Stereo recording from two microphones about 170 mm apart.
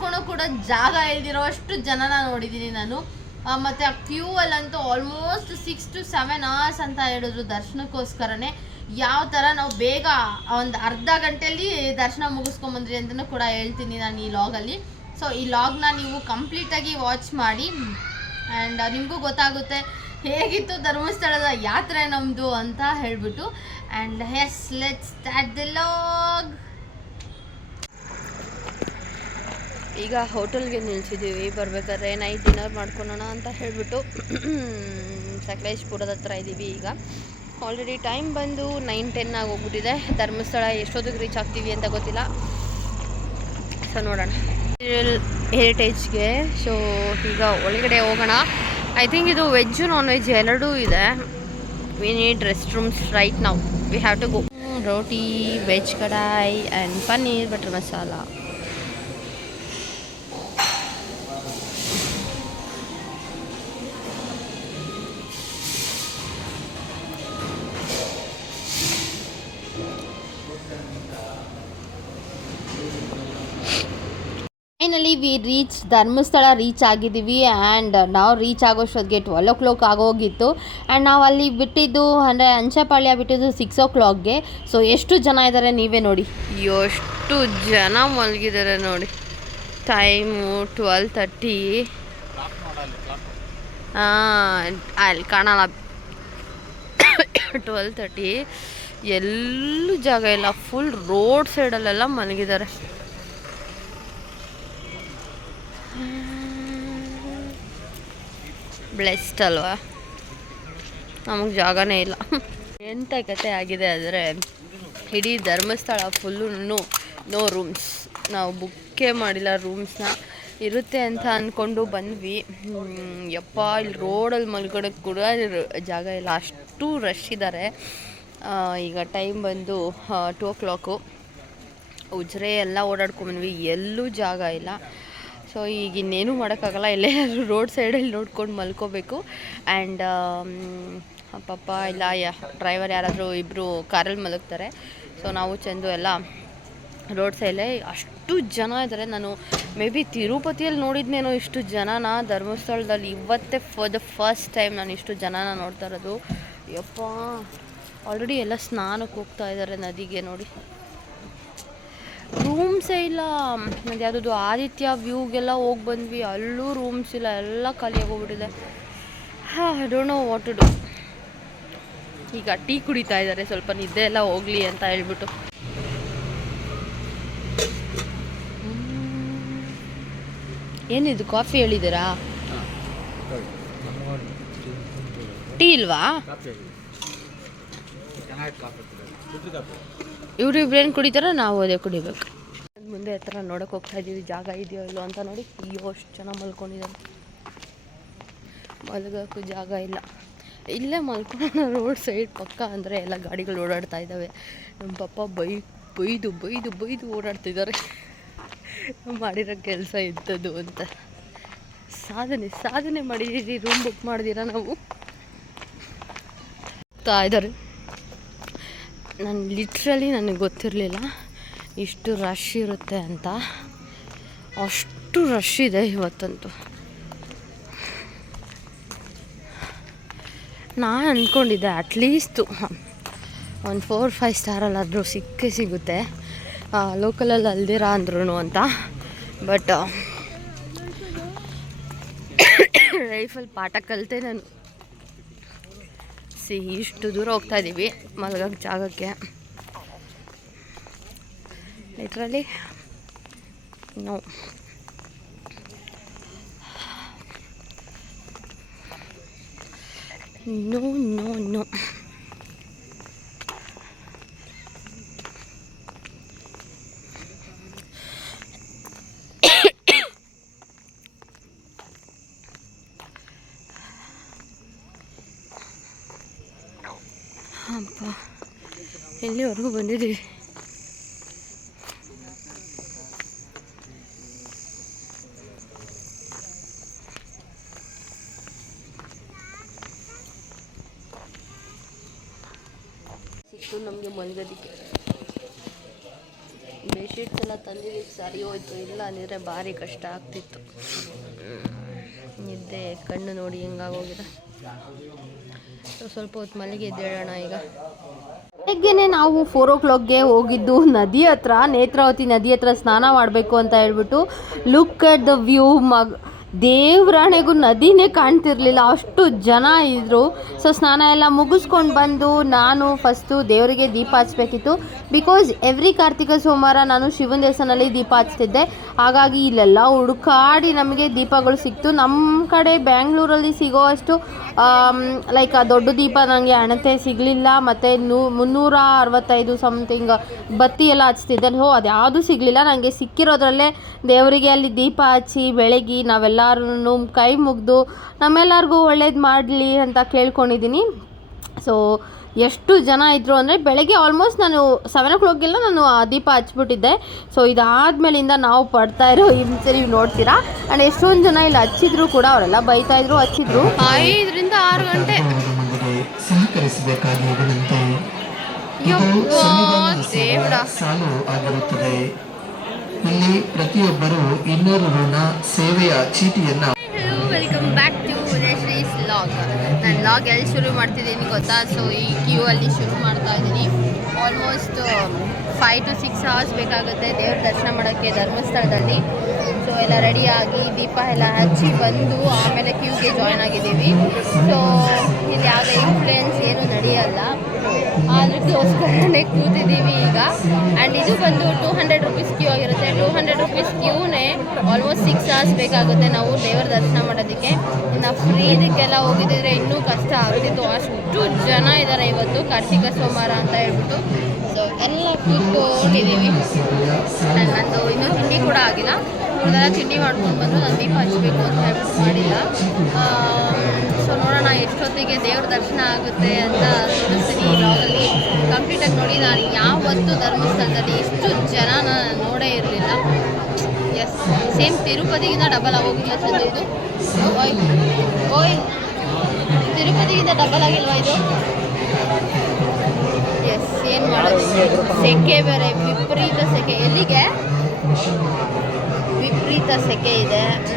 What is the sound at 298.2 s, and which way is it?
Speech, 30° left (ahead or behind).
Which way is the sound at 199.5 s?
20° right (ahead or behind).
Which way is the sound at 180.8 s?
15° right (ahead or behind).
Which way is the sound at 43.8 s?
10° right (ahead or behind).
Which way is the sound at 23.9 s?
Centre (ahead or behind).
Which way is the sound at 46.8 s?
60° right (ahead or behind).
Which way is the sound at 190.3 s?
20° right (ahead or behind).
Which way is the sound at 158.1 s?
5° right (ahead or behind).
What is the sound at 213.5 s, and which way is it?
Speech, 5° right (ahead or behind).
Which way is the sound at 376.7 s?
10° right (ahead or behind).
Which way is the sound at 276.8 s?
10° right (ahead or behind).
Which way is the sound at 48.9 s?
5° right (ahead or behind).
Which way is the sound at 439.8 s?
35° right (ahead or behind).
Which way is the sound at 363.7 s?
Centre (ahead or behind).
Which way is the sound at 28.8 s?
90° right.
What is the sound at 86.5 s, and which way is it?
A woman's voice, 5° right (ahead or behind).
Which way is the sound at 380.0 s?
15° right (ahead or behind).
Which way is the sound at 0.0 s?
Centre (ahead or behind).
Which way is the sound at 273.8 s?
15° right (ahead or behind).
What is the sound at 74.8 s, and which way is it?
A woman's voice, 30° left (ahead or behind).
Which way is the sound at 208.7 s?
15° right (ahead or behind).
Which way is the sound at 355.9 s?
25° left (ahead or behind).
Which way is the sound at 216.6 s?
5° left (ahead or behind).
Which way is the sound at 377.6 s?
10° right (ahead or behind).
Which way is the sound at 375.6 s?
15° right (ahead or behind).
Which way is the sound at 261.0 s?
Centre (ahead or behind).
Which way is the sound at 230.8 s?
5° right (ahead or behind).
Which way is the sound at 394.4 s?
10° right (ahead or behind).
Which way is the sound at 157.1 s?
15° left (ahead or behind).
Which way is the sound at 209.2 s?
15° right (ahead or behind).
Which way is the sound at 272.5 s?
10° left (ahead or behind).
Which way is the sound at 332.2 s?
20° left (ahead or behind).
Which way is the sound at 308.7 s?
25° left (ahead or behind).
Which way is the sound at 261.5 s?
10° right (ahead or behind).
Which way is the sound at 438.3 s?
35° right (ahead or behind).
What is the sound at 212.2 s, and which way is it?
Speech, 10° right (ahead or behind).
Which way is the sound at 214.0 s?
15° right (ahead or behind).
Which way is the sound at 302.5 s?
10° right (ahead or behind).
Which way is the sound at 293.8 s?
20° left (ahead or behind).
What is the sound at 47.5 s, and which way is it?
Speech, 80° right.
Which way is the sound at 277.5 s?
5° right (ahead or behind).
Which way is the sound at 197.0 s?
Centre (ahead or behind).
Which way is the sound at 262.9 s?
10° left (ahead or behind).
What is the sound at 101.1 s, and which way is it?
Speech, 5° right (ahead or behind).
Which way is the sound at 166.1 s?
10° right (ahead or behind).